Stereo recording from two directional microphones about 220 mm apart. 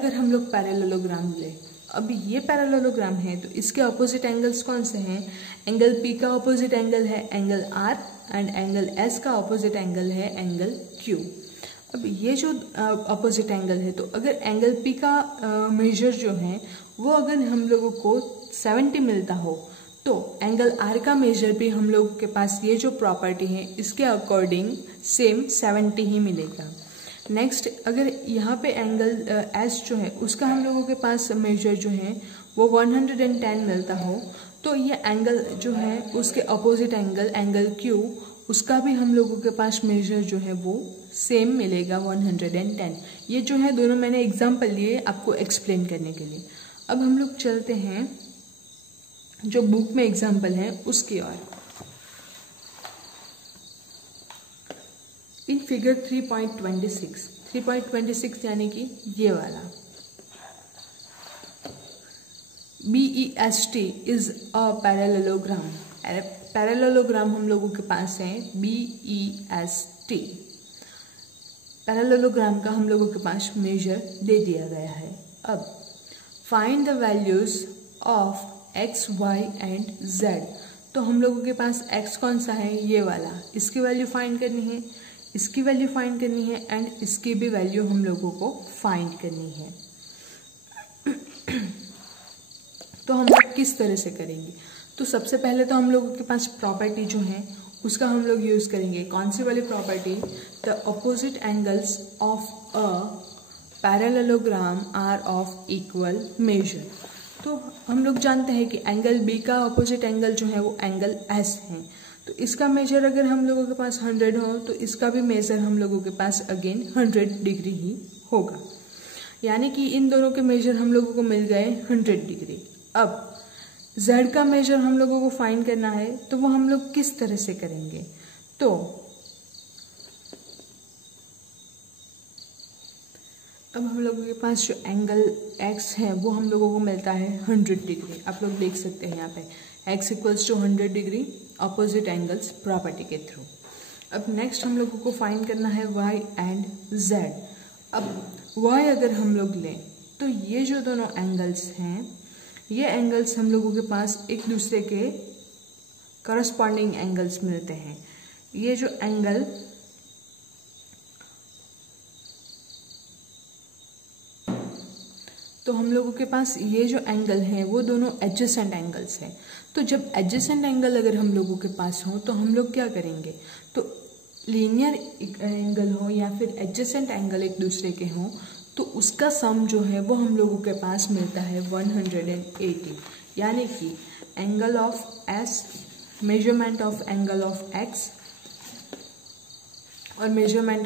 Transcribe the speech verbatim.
अगर हम लोग पैरेललोग्राम ले, अब ये पैरेललोग्राम है तो इसके ऑपोजिट एंगल्स कौन से हैं? एंगल P का ऑपोजिट एंगल है angle R and angle S का ऑपोजिट एंगल है एंगल Q। अब ये जो ऑपोजिट एंगल है तो अगर एंगल P का मेजर जो है वो अगर हम लोगों को सेवेंटी मिलता हो तो एंगल R का मेजर भी हम लोगों के पास ये जो प्रॉपर्टी है इसके अकॉर्डिंग सेम सेवेंटी ही मिलेगा। नेक्स्ट, अगर यहाँ पे एंगल एस uh, जो है उसका हम लोगों के पास मेजर जो है वो वन हंड्रेड टेन मिलता हो तो ये एंगल जो है उसके अपोजिट एंगल एंगल क्यू उसका भी हम लोगों के पास मेजर जो है वो सेम मिलेगा वन हंड्रेड टेन। ये जो है दोनों मैंने एग्जाम्पल लिए आपको एक्सप्लेन करने के लिए। अब हम लोग चलते हैं जो बुक में एग्जाम्पल है उसकी ओर। In figure three point twenty six three point twenty six यानी कि ये वाला B E S T is a parallelogram. Parallelogram हम लोगों के पास है B E S T। Parallelogram का हम लोगों के पास मेजर दे दिया गया है। अब find the values of x, y and z। तो हम लोगों के पास x कौन सा है? ये वाला, इसकी वैल्यू फाइंड करनी है, इसकी वैल्यू फाइंड करनी है एंड इसकी भी वैल्यू हम लोगों को फाइंड करनी है। तो हम लोग किस तरह से करेंगे? तो सबसे पहले तो हम लोगों के पास प्रॉपर्टी जो है उसका हम लोग यूज करेंगे। कौन सी वाली property? The opposite angles of a parallelogram are of equal major. तो हम लोग जानते हैं कि एंगल B का अपोजिट एंगल जो है वो एंगल S है, तो इसका मेजर अगर हम लोगों के पास हंड्रेड हो तो इसका भी मेजर हम लोगों के पास अगेन हंड्रेड डिग्री ही होगा। यानी कि इन दोनों के मेजर हम लोगों को मिल गए हंड्रेड डिग्री। अब Z का मेजर हम लोगों को फाइंड करना है तो वो हम लोग किस तरह से करेंगे? तो अब हम लोगों के पास जो एंगल X है वो हम लोगों को मिलता है हंड्रेड डिग्री। आप लोग देख सकते हैं यहाँ पे x equals two hundred degree opposite angles property के थ्रू। अब नेक्स्ट हम लोगों को फाइंड करना है y एंड z। अब y अगर हम लोग लें तो ये जो दोनों एंगल्स हैं ये एंगल्स हम लोगों के पास एक दूसरे के करस्पॉन्डिंग एंगल्स मिलते हैं। ये जो एंगल तो हम लोगों के पास ये जो एंगल है वो दोनों एडजेसेंट एंगल्स हैं। तो जब एडजेसेंट एंगल अगर हम लोगों के पास हो तो हम लोग क्या करेंगे? तो लीनियर एंगल हो या फिर एडजेसेंट एंगल एक दूसरे के हों तो उसका सम जो है वो हम लोगों के पास मिलता है वन हंड्रेड एटी। यानी कि angle of S, measurement of angle of X और मेजरमेंट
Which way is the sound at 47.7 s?
45° right (ahead or behind).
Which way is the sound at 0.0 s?
50° right (ahead or behind).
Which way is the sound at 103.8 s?
50° right (ahead or behind).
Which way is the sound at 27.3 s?
50° right (ahead or behind).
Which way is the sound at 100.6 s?
50° right (ahead or behind).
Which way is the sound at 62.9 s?
50° right (ahead or behind).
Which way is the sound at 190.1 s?
50° right (ahead or behind).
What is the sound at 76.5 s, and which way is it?
A woman's voice, 50° right (ahead or behind).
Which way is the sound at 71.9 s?
50° right (ahead or behind).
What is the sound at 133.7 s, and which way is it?
Speech, 50° right (ahead or behind).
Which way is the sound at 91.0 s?
50° right (ahead or behind).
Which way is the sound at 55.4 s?
50° right (ahead or behind).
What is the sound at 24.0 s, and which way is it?
Speech, 50° right (ahead or behind).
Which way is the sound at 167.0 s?
50° right (ahead or behind).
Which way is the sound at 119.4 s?
50° right (ahead or behind).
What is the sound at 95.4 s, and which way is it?
A man's voice, 50° right (ahead or behind).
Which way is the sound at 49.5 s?
45° right (ahead or behind).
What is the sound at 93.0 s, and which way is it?
A woman's voice, 50° right (ahead or behind).